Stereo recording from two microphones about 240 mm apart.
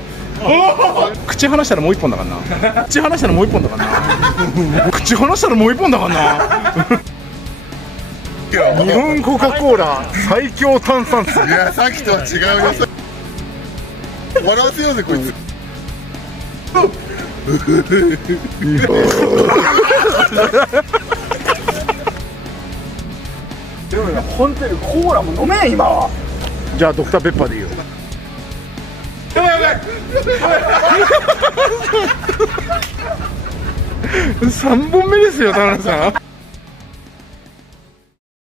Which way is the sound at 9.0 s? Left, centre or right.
Centre.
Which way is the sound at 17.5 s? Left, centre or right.
Left.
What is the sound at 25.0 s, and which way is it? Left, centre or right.
Speech, centre.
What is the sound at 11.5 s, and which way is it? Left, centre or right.
Speech, left.